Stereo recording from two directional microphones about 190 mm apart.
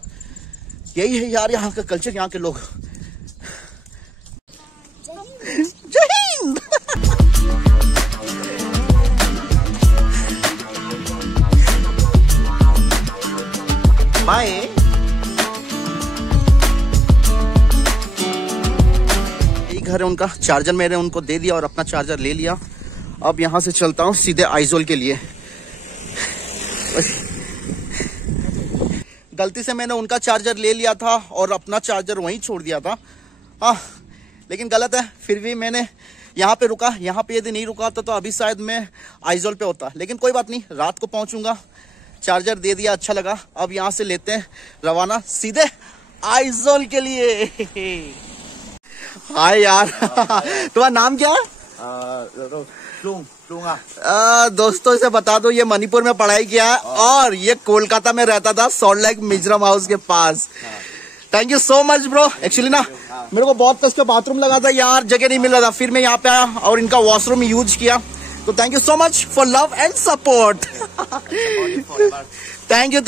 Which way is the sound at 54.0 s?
5° right (ahead or behind).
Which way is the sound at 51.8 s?
20° left (ahead or behind).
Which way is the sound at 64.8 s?
5° left (ahead or behind).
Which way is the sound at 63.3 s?
25° left (ahead or behind).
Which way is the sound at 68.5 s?
15° left (ahead or behind).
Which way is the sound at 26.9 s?
10° left (ahead or behind).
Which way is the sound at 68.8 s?
Centre (ahead or behind).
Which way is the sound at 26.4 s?
30° left (ahead or behind).